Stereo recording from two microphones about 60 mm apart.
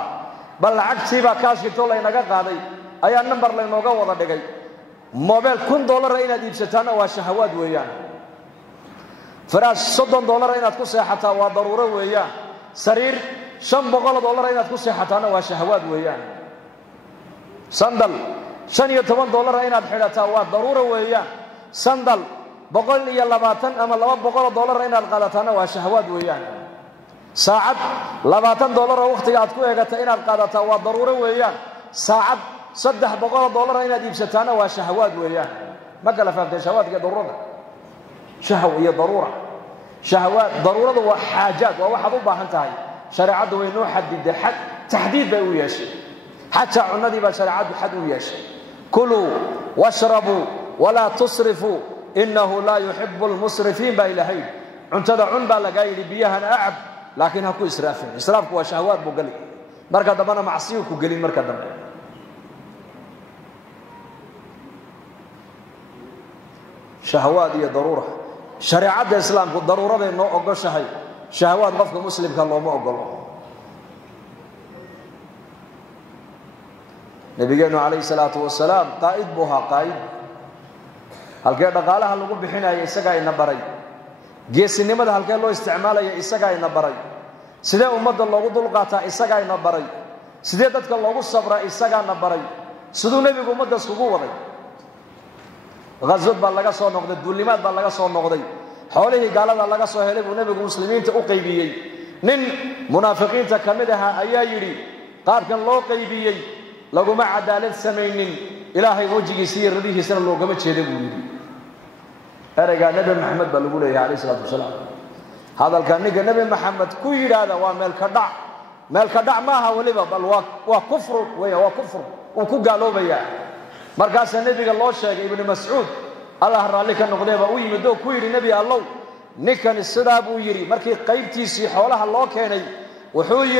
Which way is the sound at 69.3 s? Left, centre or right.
Left.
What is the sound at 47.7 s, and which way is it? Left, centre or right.
A man's voice, left.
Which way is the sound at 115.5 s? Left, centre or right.
Left.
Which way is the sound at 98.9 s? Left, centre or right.
Left.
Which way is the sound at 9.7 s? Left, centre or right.
Left.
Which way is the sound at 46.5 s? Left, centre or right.
Left.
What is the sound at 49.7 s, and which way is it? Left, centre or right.
A man's voice, left.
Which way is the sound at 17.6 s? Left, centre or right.
Left.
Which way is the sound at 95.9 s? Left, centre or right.
Left.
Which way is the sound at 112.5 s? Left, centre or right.
Left.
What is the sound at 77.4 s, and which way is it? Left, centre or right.
A man's voice, left.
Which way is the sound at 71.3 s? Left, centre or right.
Left.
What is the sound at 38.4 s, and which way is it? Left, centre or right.
A man's voice, left.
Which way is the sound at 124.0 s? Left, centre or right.
Left.